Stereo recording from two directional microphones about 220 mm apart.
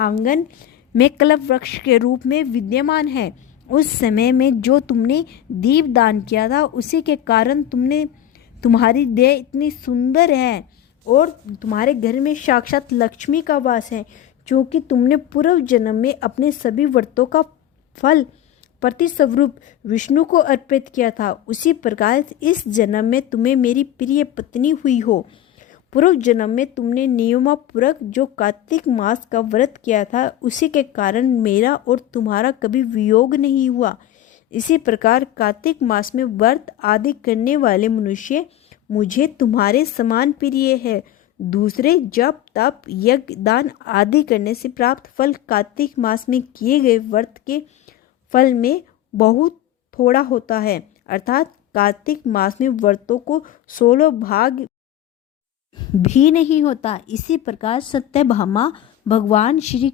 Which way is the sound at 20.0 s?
35° left (ahead or behind).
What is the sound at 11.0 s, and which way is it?
A woman's voice, 40° left (ahead or behind).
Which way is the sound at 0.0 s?
40° left (ahead or behind).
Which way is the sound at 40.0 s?
45° left (ahead or behind).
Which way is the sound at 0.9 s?
50° left (ahead or behind).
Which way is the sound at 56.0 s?
30° left (ahead or behind).